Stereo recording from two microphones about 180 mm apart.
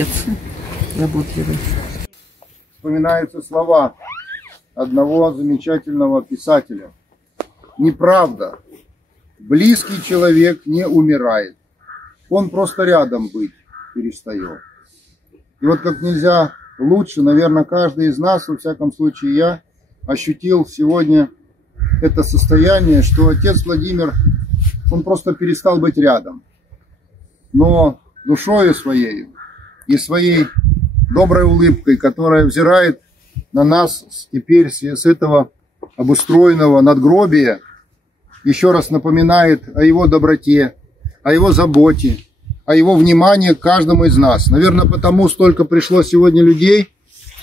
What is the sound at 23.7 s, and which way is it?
Speech, 15° right (ahead or behind).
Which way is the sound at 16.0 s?
15° right (ahead or behind).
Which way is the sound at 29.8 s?
5° right (ahead or behind).